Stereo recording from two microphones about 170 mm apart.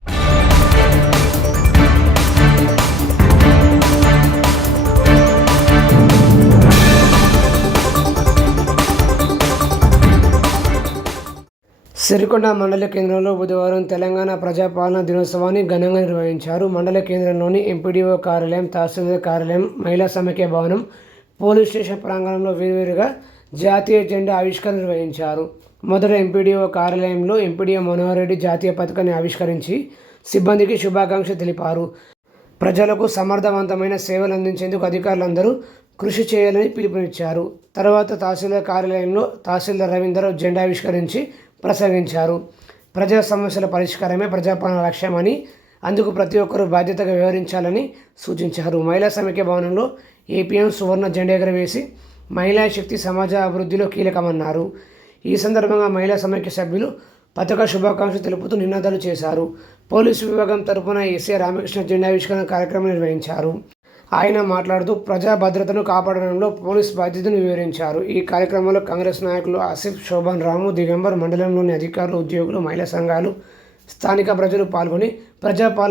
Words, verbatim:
సిరికొండ మండల కేంద్రంలో బుధవారం తెలంగాణ ప్రజాపాలన దినోత్సవాన్ని ఘనంగా నిర్వహించారు. మండల కేంద్రంలోని ఎంపీడీఓ కార్యాలయం, తహసీల్దార్ కార్యాలయం, మహిళా సమైక్య భవనం, పోలీస్ స్టేషన్ ప్రాంగణంలో వేర్వేరుగా జాతీయ జెండా ఆవిష్కరణ నిర్వహించారు. మొదట ఎంపీడీఓ కార్యాలయంలో ఎంపీడీఓ మనోహర్ రెడ్డి జాతీయ పతాకాన్ని ఆవిష్కరించి సిబ్బందికి శుభాకాంక్షలు తెలిపారు. ప్రజలకు సమర్థవంతమైన సేవలు అందించేందుకు అధికారులందరూ కృషి చేయాలని పిలుపునిచ్చారు. తర్వాత తహసీల్దార్ కార్యాలయంలో తహసీల్దార్ రవీందర్ జెండా ఆవిష్కరించి ప్రసంగించారు. ప్రజా సమస్యల పరిష్కారమే ప్రజాపాలన లక్ష్యమని, అందుకు ప్రతి ఒక్కరూ బాధ్యతగా వ్యవహరించాలని సూచించారు. మహిళా సమైక్య భవనంలో ఏపీఎం సువర్ణ జెండా ఎగరవేసి మహిళా శక్తి సమాజ అభివృద్ధిలో కీలకమన్నారు. ఈ సందర్భంగా మహిళా సమైక్య సభ్యులు పతాక శుభాకాంక్షలు తెలుపుతూ నినాదాలు చేశారు. పోలీసు విభాగం తరపున ఎస్ఏ రామకృష్ణ జెండా ఆవిష్కరణ కార్యక్రమం నిర్వహించారు. ఆయన మాట్లాడుతూ ప్రజా భద్రతను కాపాడడంలో పోలీస్ బాధ్యతను వివరించారు. ఈ కార్యక్రమంలో కాంగ్రెస్ నాయకులు ఆసిఫ్, శోభన్, రాము, దిగంబర్, మండలంలోని అధికారులు, ఉద్యోగులు, మహిళా సంఘాలు, స్థానిక ప్రజలు పాల్గొని ప్రజాపాలన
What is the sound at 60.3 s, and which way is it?
Speech, centre (ahead or behind).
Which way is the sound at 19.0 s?
10° left (ahead or behind).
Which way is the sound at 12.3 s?
Centre (ahead or behind).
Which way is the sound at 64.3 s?
5° left (ahead or behind).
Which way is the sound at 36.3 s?
Centre (ahead or behind).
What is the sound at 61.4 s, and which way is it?
Speech, 20° left (ahead or behind).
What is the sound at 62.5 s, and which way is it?
Speech, 5° left (ahead or behind).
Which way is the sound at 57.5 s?
20° left (ahead or behind).